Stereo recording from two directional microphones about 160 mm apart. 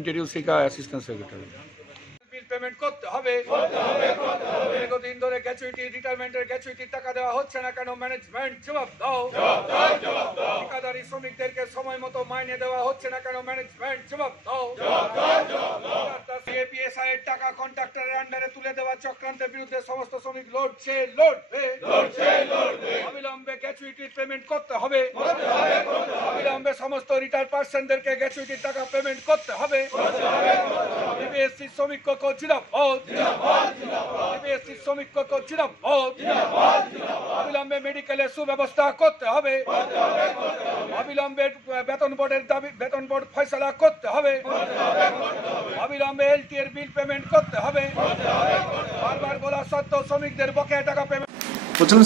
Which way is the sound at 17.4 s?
50° left (ahead or behind).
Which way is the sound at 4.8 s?
Centre (ahead or behind).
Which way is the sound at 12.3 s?
25° right (ahead or behind).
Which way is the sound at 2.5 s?
Centre (ahead or behind).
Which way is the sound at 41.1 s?
Centre (ahead or behind).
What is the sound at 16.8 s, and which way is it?
Speech, 45° left (ahead or behind).